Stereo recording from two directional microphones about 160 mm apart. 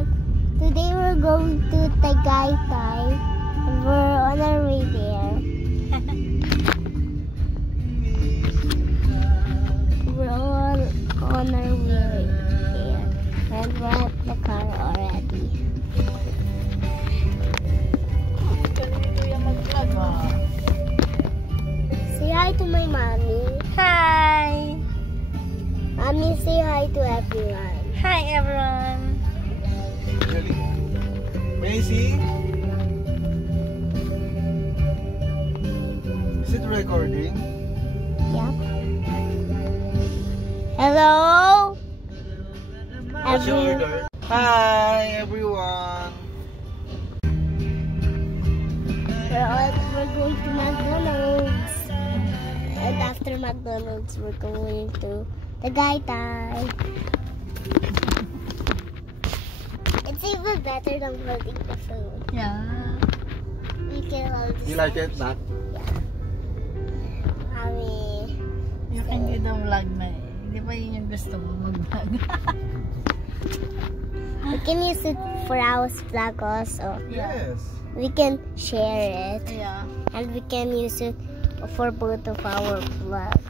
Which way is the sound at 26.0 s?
15° left (ahead or behind).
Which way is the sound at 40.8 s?
5° right (ahead or behind).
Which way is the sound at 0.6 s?
15° right (ahead or behind).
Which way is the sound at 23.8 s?
Centre (ahead or behind).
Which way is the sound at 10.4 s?
15° left (ahead or behind).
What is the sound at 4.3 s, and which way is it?
A child's voice, 10° right (ahead or behind).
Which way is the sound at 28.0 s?
5° right (ahead or behind).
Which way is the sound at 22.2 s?
15° left (ahead or behind).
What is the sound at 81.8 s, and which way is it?
A child's voice, 10° left (ahead or behind).